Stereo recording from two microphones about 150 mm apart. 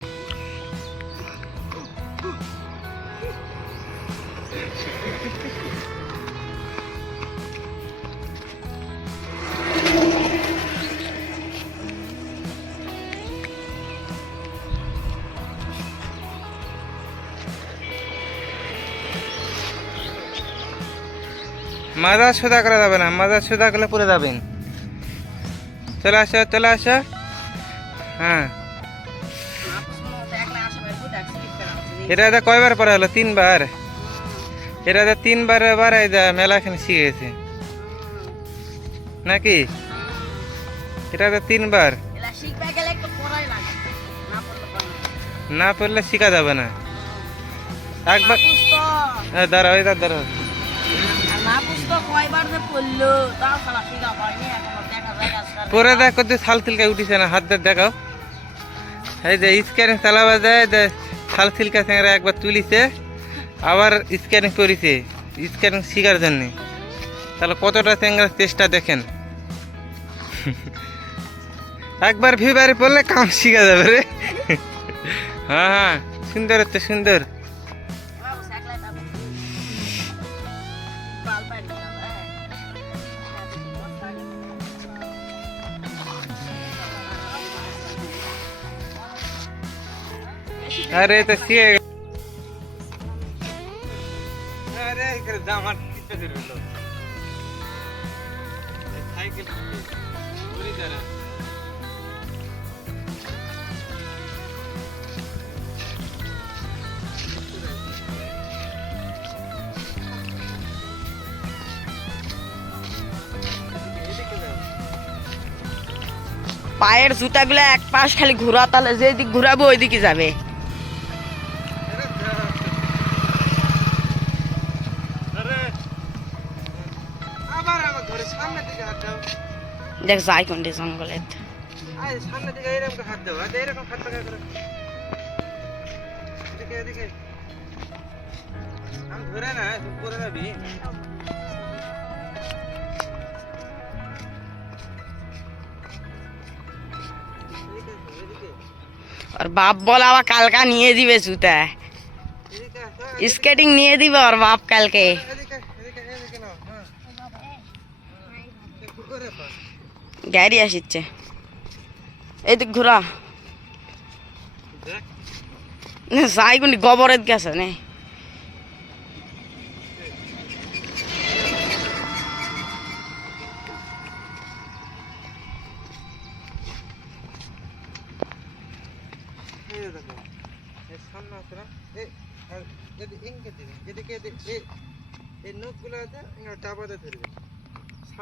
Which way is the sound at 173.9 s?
15° right (ahead or behind).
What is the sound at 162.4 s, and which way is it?
A man's voice, 20° right (ahead or behind).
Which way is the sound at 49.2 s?
5° right (ahead or behind).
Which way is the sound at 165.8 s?
Centre (ahead or behind).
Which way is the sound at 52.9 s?
5° right (ahead or behind).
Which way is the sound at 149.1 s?
Centre (ahead or behind).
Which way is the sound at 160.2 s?
5° right (ahead or behind).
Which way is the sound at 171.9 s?
15° left (ahead or behind).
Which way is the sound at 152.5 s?
Centre (ahead or behind).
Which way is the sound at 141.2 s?
Centre (ahead or behind).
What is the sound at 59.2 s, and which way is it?
Speech, 5° right (ahead or behind).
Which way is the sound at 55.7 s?
5° right (ahead or behind).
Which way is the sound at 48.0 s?
5° right (ahead or behind).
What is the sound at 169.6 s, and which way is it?
Vehicle, 25° left (ahead or behind).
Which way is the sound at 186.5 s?
5° right (ahead or behind).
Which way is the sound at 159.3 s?
Centre (ahead or behind).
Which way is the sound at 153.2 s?
10° right (ahead or behind).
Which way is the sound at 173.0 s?
5° right (ahead or behind).